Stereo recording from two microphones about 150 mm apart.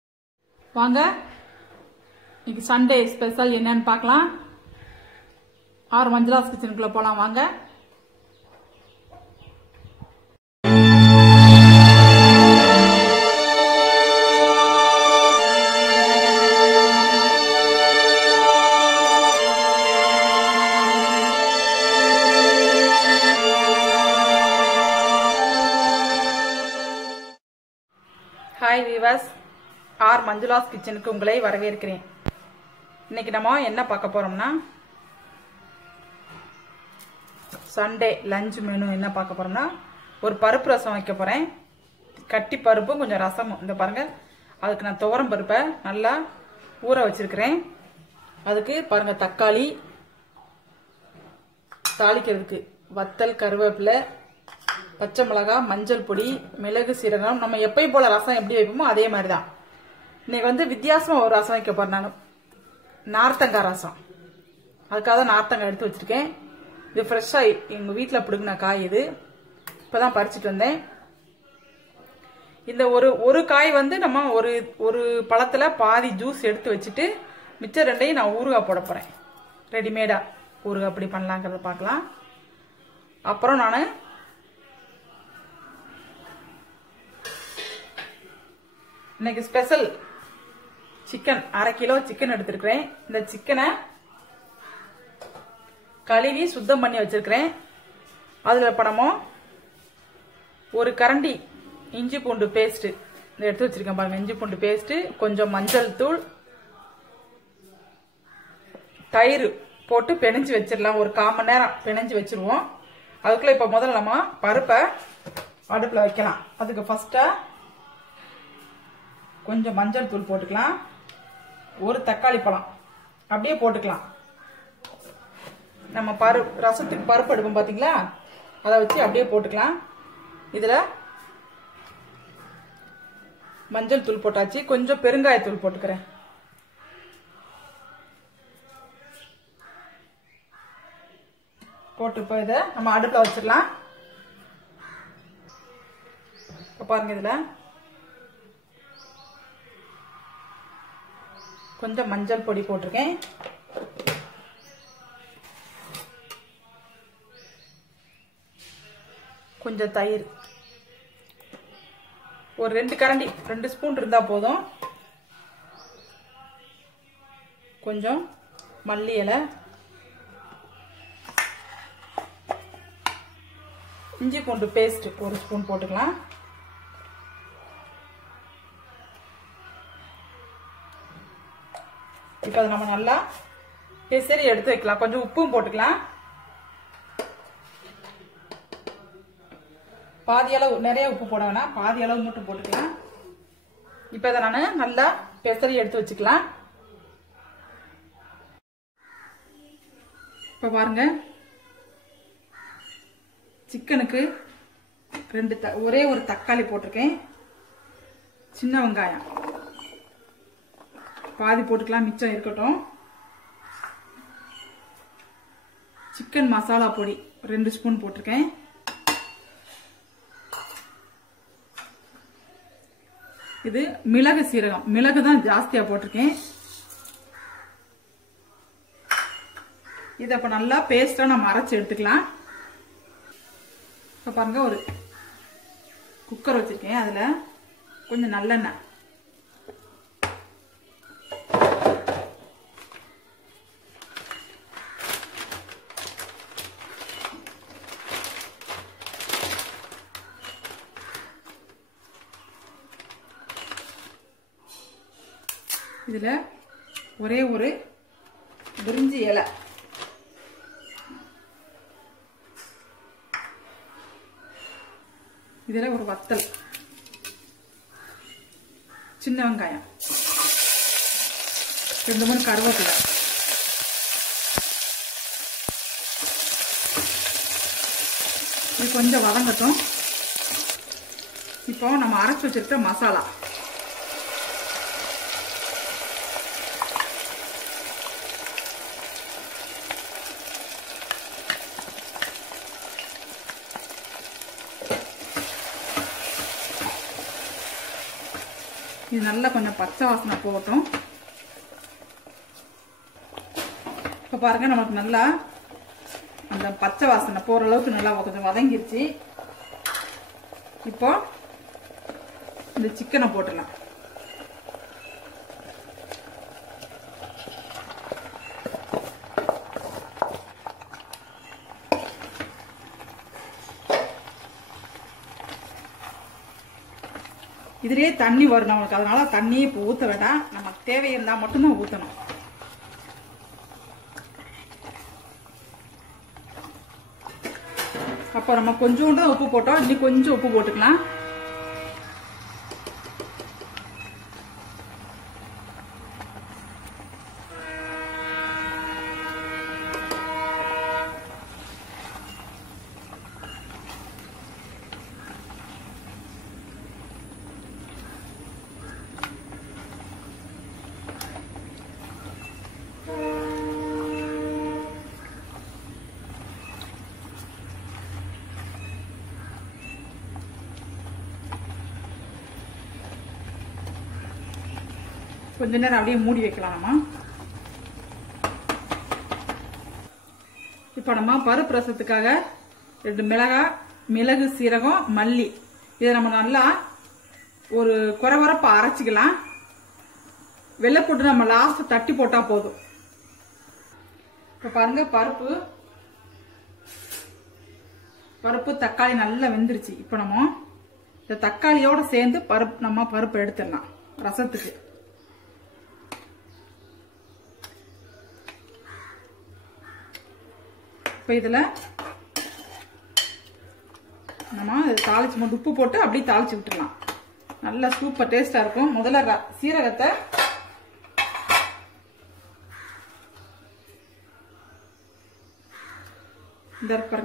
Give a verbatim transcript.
வாங்க இன்னைக்கு Sunday special என்னன்னு பார்க்கலாம். ஆர் மஞ்சுளாஸ் கிச்சனுக்குள்ள போலாம் வாங்க. ஹாய் வீவர்ஸ், ஆர் மஞ்சுளாஸ் கிச்சனுக்கு உங்களை வரவேற்கிறேன். இன்னைக்கு நம்ம என்ன பார்க்க போறோம்னா சண்டே லஞ்ச் மெனு என்ன பார்க்க போறோம்னா ஒரு பருப்பு ரசம் வைக்க போறேன். கட்டி பருப்பும் கொஞ்சம் ரசமும். இந்த பாருங்க, அதுக்கு நான் துவரம் பருப்பை நல்லா ஊற வச்சிருக்கிறேன். அதுக்கு பாருங்க தக்காளி, தாளிக்கிறதுக்கு வத்தல், கருவேப்பிலை, பச்சை மிளகாய், மஞ்சள் பொடி, மிளகு, சீரகம். நம்ம எப்பயும் போல ரசம் எப்படி வைப்போமோ அதே மாதிரிதான். இன்னைக்கு வந்து வித்தியாசமா ஒரு ரசம் வைக்க போறேன். நான் நார்த்தங்காய் ரசம், அதுக்காக தான் நார்த்தங்காய் எடுத்து வச்சிருக்கேன். இது ஃப்ரெஷ்ஷா எங்க வீட்டுல பிடுங்கின காய். இது இப்பதான் பறிச்சுட்டு வந்தேன். இந்த ஒரு ஒரு காய் வந்து நம்ம ஒரு ஒரு பழத்துல பாதி ஜூஸ் எடுத்து வச்சுட்டு மிச்சம் ரெண்டையும் நான் ஊறுகாய் போட போறேன். ரெடிமேடா ஊறுகாய் அப்படி பண்ணலாங்கிறத பார்க்கலாம். அப்புறம் நான் இன்னைக்கு ஸ்பெஷல் சிக்கன், அரை கிலோ சிக்கன் எடுத்திருக்கிறேன். இந்த சிக்கனை கழுவி சுத்தம் பண்ணி வச்சிருக்கிறேன். அதுல பணமும் ஒரு கரண்டி இஞ்சி பூண்டு பேஸ்ட் எடுத்து வச்சிருக்கேன். பாருங்க, இஞ்சி பூண்டு பேஸ்ட், கொஞ்சம் மஞ்சள் தூள், தயிர் போட்டு பிணைஞ்சு வச்சிடலாம். ஒரு கால் மணி நேரம் பிணைஞ்சு வச்சிருவோம். அதுக்குள்ள இப்ப முதல்ல நம்ம பருப்பை அடுப்புல வைக்கலாம். அதுக்கு ஃபர்ஸ்டா கொஞ்சம் மஞ்சள் தூள் போட்டுக்கலாம். ஒரு தக்காளி பழம் அப்படியே போட்டுக்கலாம். நம்ம பரு ரசத்துக்கு பருப்பு எடுப்போம் பாத்தீங்களா, அதை வச்சு அப்படியே போட்டுக்கலாம். இதுல மஞ்சள் தூள் போட்டாச்சு. கொஞ்சம் பெருங்காயத்தூள் போட்டுக்கிறேன். போட்டு இப்போ இதை நம்ம அடுப்புல வச்சிடலாம். பாருங்க, இதுல கொஞ்சம் மஞ்சள் பொடி போட்டிருக்கேன். கொஞ்சம் தயிர், ஒரு ரெண்டு கரண்டி ரெண்டு ஸ்பூன் இருந்தா போதும். கொஞ்சம் மல்லி இலை, இஞ்சி பூண்டு பேஸ்ட் ஒரு ஸ்பூன் போட்டுக்கலாம். இப்ப அதை நம்ம நல்லா பெசரி எடுத்து வைக்கலாம். கொஞ்சம் உப்பும் போட்டுக்கலாம். பாதி அளவு, நிறைய உப்பு போட வேணாம், பாதி அளவு மட்டும் போட்டுக்கலாம். இப்ப இதை நான் நல்லா பெசரி எடுத்து வச்சுக்கலாம். இப்ப பாருங்க, சிக்கனுக்கு ரெண்டு ஒரே ஒரு தக்காளி போட்டிருக்கேன். சின்ன வெங்காயம் பாதி போட்டுக்கலாம், மிச்சம் இருக்கட்டும். சிக்கன் மசாலா பொடி ரெண்டு ஸ்பூன் போட்டிருக்கேன். இது மிளகு சீரகம், மிளகு தான் ஜாஸ்தியா போட்டிருக்கேன். இதை இப்ப நல்லா பேஸ்டா நம்ம அரைச்சு எடுத்துக்கலாம். இப்ப பாருங்க, ஒரு குக்கர் வச்சிருக்கேன், அதுல கொஞ்சம் நல்லெண்ணெய், இதுல ஒரே ஒரு பிரிஞ்சி இலை, இதுல ஒரு வத்தல், சின்ன வெங்காயம், ரெண்டு மூணு கருவேப்பிலை, இது கொஞ்சம் வதங்கட்டும். இப்போ நம்ம அரைச்சு வச்சிருக்க மசாலா, இது நல்லா கொஞ்சம் பச்சை வாசனை போகட்டும். இப்ப பாருங்க, நமக்கு நல்லா அந்த பச்சை வாசனை போற அளவுக்கு நல்லா கொஞ்சம் வதங்கிருச்சு. இப்போ இந்த சிக்கனை போட்டுடலாம். இதுலயே தண்ணி வரும் நம்மளுக்கு, அதனால தண்ணியே இப்போ ஊத்த வேண்டாம், நமக்கு தேவையிருந்தா மட்டும்தான் ஊத்தணும். அப்போ நம்ம கொஞ்சோண்டு உப்பு போட்டோம், இன்னும் கொஞ்சம் உப்பு போட்டுக்கலாம். கொஞ்ச நேரம் அப்படியே மூடி வைக்கலாம். நம்ம இப்ப நம்ம பருப்பு ரசத்துக்காக ரெண்டு மிளகாய், மிளகு, சீரகம், மல்லி, இதை நம்ம நல்லா ஒரு குறவரப்பா அரைச்சிக்கலாம். வெள்ளை போட்டு நம்ம லாஸ்ட் தட்டி போட்டா போதும். இப்ப பாருங்க, பருப்பு பருப்பு தக்காளி நல்லா வெந்துருச்சு. இப்ப நம்ம இந்த தக்காளியோட சேர்ந்து பருப்பு நம்ம பருப்பு எடுத்துடலாம் ரசத்துக்கு. இப்ப இதுல நம்ம தாளிச்சு மட்டும் உப்பு போட்டு அப்படியே தாளிச்சு விட்டுடலாம். நல்லா சூப்பர் டேஸ்டா இருக்கும். முதல்ல சீரகத்தை இந்த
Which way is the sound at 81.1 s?
5° right (ahead or behind).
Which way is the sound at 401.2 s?
85° left.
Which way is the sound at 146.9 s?
15° right (ahead or behind).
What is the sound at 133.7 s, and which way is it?
Speech, 40° right (ahead or behind).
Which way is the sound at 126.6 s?
25° right (ahead or behind).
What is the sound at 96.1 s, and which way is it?
A woman's voice, 10° right (ahead or behind).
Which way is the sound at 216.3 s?
90° left.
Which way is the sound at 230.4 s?
90° left.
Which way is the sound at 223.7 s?
90° left.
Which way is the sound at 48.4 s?
35° right (ahead or behind).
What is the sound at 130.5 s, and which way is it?
A woman's voice, 30° right (ahead or behind).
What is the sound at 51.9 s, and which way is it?
A woman's voice, 30° right (ahead or behind).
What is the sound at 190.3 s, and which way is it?
Speech, 40° left (ahead or behind).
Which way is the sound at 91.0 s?
15° right (ahead or behind).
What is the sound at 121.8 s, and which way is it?
A man's voice, 45° left (ahead or behind).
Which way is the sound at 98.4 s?
15° right (ahead or behind).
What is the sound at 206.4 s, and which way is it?
Speech, 90° left.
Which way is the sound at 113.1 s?
5° left (ahead or behind).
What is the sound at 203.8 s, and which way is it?
Speech, 90° left.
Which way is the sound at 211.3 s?
90° left.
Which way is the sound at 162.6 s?
5° left (ahead or behind).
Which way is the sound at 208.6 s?
90° left.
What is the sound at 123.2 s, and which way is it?
Speech, 35° left (ahead or behind).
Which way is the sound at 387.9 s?
90° left.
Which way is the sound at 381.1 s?
90° left.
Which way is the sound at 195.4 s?
35° right (ahead or behind).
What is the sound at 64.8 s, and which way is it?
A woman's voice, 20° right (ahead or behind).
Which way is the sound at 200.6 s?
90° left.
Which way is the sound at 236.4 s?
90° left.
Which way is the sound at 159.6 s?
20° right (ahead or behind).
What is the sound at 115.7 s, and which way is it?
Speech, 25° left (ahead or behind).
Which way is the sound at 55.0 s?
35° right (ahead or behind).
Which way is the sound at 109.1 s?
5° right (ahead or behind).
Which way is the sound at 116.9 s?
35° left (ahead or behind).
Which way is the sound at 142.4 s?
30° left (ahead or behind).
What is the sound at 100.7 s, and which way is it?
A woman's voice, 5° right (ahead or behind).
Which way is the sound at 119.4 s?
35° left (ahead or behind).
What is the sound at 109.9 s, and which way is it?
Speech, 10° left (ahead or behind).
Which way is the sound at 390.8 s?
90° left.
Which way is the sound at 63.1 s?
20° right (ahead or behind).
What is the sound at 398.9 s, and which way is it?
Speech, 90° left.